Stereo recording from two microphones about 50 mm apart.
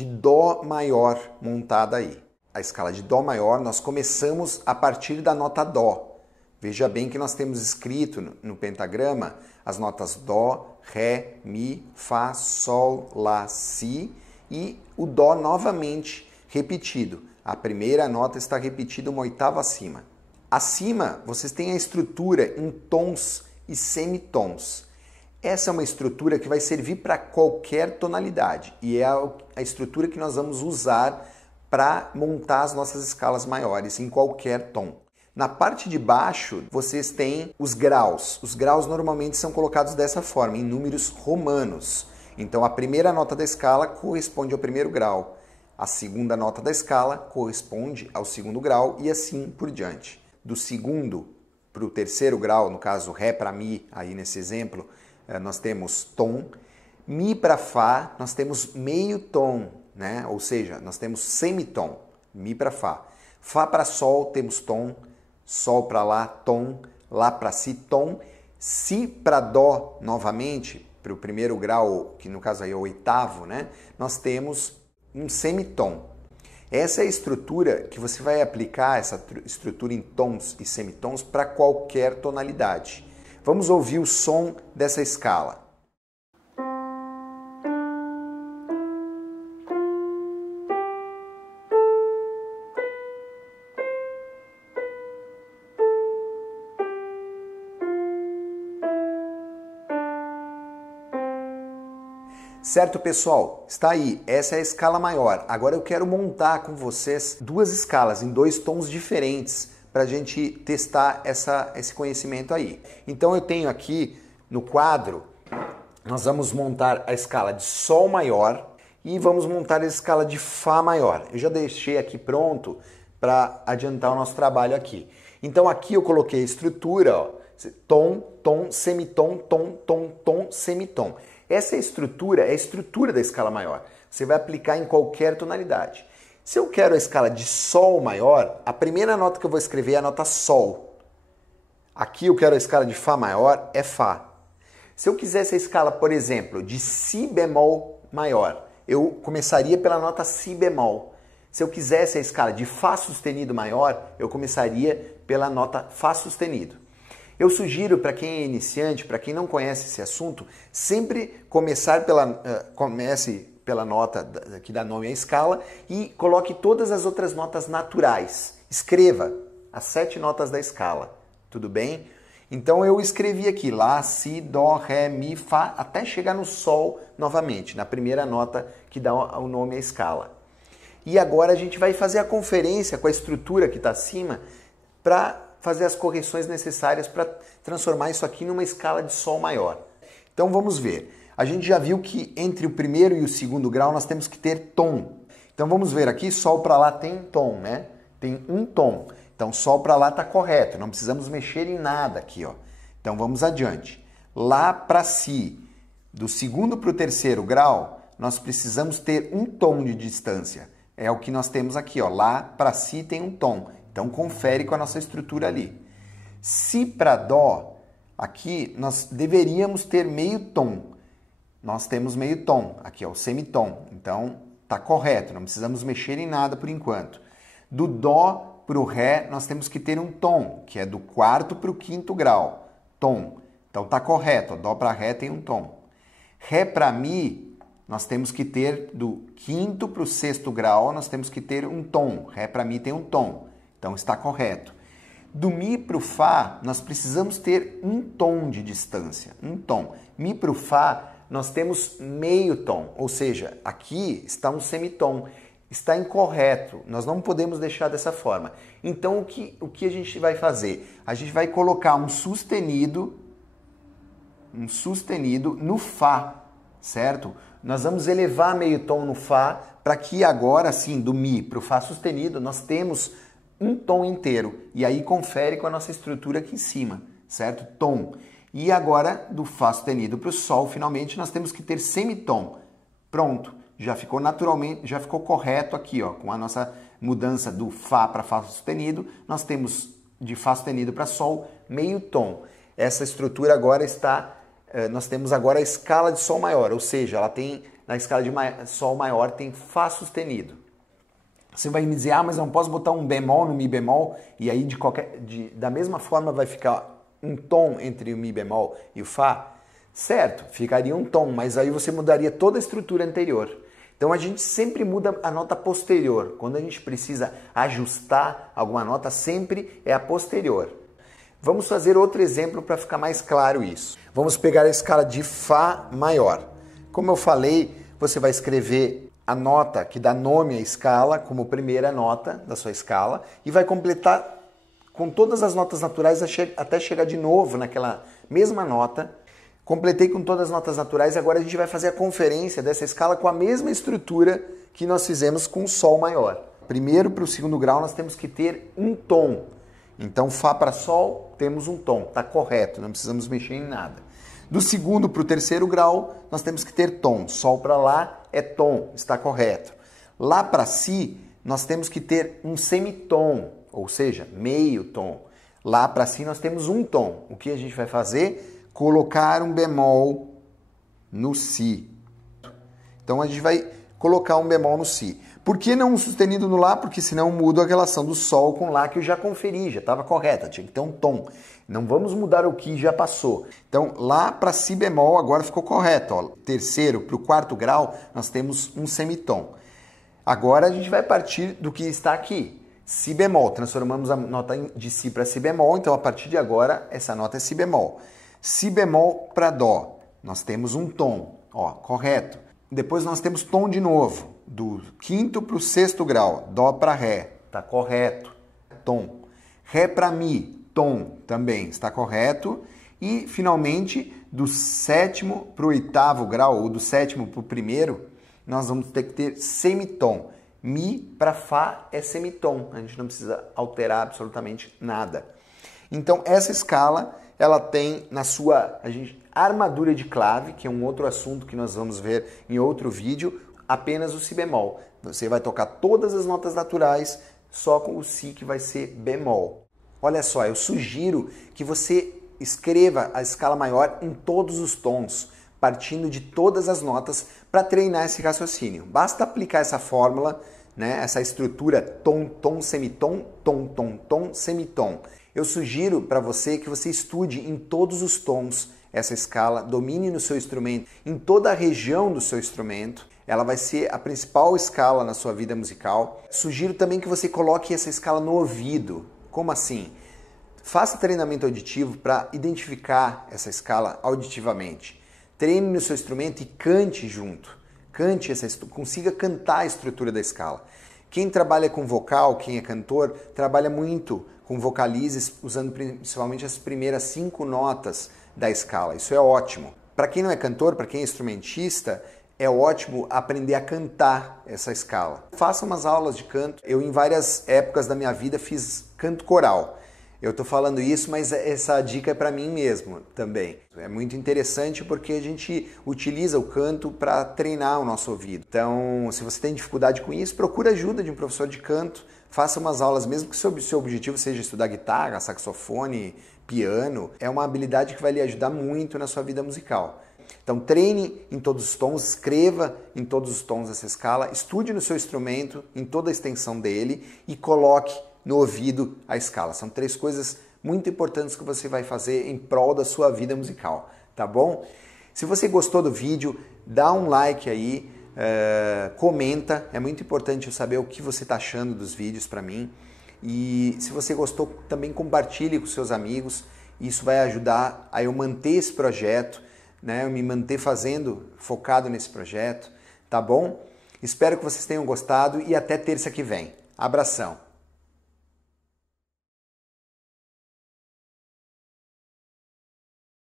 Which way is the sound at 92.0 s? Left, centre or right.
Right.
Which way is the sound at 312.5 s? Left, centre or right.
Left.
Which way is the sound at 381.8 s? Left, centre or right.
Left.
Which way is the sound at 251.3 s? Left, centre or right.
Left.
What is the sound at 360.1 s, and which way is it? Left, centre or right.
A man's voice, centre.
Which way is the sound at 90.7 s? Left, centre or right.
Left.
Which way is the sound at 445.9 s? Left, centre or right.
Centre.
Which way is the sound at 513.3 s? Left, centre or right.
Centre.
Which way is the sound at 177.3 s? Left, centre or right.
Centre.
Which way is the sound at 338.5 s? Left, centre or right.
Centre.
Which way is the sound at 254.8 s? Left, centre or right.
Left.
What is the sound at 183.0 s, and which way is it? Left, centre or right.
Speech, left.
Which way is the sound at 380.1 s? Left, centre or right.
Centre.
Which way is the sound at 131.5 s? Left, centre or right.
Left.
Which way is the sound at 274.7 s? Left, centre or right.
Left.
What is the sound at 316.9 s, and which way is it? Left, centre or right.
Speech, left.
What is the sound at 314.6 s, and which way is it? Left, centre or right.
Speech, left.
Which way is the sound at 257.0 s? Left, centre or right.
Centre.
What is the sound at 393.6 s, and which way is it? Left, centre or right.
Speech, left.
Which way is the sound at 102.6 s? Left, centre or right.
Centre.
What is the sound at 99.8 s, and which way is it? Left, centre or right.
Keyboard, centre.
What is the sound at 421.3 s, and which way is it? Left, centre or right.
Speech, left.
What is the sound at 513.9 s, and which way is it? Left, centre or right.
Speech, centre.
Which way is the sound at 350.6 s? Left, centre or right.
Left.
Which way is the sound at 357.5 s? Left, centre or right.
Left.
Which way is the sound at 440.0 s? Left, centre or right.
Centre.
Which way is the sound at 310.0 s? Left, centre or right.
Left.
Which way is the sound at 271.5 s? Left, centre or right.
Left.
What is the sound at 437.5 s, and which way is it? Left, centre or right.
A man's voice, left.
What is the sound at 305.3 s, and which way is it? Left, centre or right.
Speech, left.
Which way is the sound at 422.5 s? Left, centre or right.
Left.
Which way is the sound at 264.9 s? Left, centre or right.
Left.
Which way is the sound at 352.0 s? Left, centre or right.
Left.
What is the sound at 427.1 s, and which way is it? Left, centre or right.
A man's voice, centre.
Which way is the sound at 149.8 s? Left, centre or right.
Left.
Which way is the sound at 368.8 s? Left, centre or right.
Centre.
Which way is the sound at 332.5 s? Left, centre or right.
Centre.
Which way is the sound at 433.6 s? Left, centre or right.
Left.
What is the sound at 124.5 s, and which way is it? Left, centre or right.
Speech, centre.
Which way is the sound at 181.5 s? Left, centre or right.
Left.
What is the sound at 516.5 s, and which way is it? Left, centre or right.
Speech, centre.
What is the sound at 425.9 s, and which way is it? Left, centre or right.
Speech, centre.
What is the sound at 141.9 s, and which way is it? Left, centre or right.
Speech, centre.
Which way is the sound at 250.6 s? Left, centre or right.
Left.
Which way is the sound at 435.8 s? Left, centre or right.
Left.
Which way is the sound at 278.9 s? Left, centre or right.
Left.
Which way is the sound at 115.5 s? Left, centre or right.
Right.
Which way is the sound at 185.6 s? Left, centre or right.
Left.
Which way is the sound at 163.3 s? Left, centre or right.
Left.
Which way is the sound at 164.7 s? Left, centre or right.
Centre.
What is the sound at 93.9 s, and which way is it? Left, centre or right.
Music, centre.